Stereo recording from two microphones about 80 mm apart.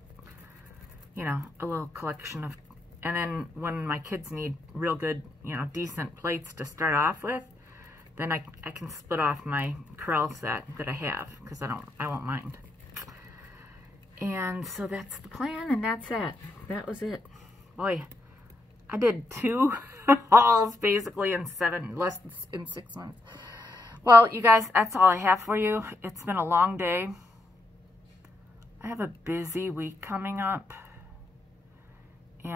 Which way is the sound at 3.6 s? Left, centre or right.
Right.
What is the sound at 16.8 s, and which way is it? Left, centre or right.
Speech, centre.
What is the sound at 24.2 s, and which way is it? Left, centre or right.
A woman's voice, right.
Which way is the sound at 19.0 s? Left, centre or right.
Right.